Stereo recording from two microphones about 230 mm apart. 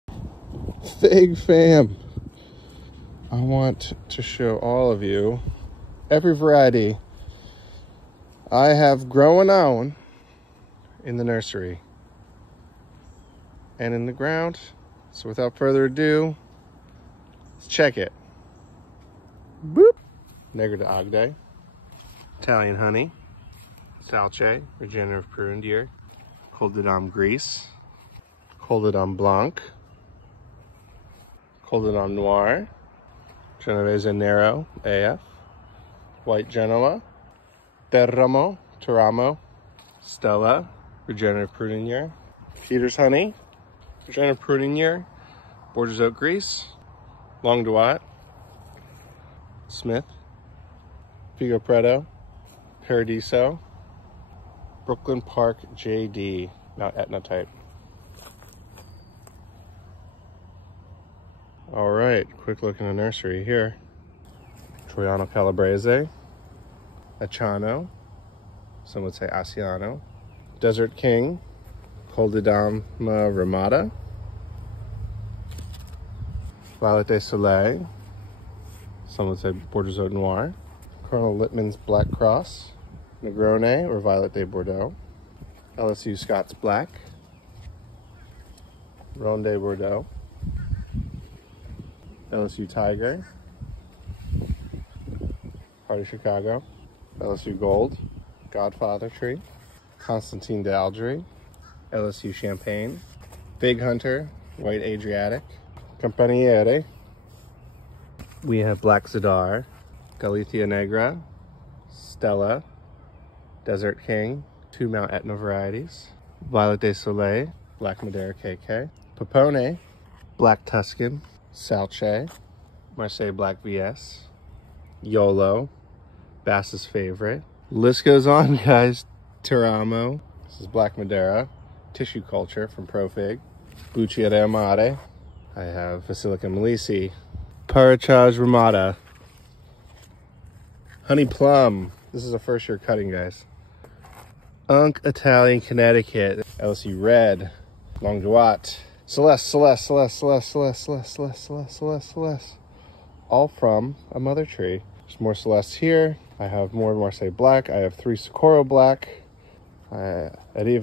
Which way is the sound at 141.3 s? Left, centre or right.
Left.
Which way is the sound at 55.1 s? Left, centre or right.
Centre.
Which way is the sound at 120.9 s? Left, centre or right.
Left.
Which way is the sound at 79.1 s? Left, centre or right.
Left.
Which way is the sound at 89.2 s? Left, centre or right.
Left.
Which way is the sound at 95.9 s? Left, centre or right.
Left.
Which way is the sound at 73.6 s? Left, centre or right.
Centre.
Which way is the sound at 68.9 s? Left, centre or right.
Centre.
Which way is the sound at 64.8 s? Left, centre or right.
Left.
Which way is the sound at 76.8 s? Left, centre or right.
Left.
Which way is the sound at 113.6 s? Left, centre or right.
Left.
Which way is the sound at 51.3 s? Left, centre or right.
Centre.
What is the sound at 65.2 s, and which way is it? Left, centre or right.
Speech, left.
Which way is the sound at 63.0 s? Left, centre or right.
Left.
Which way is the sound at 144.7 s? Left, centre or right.
Left.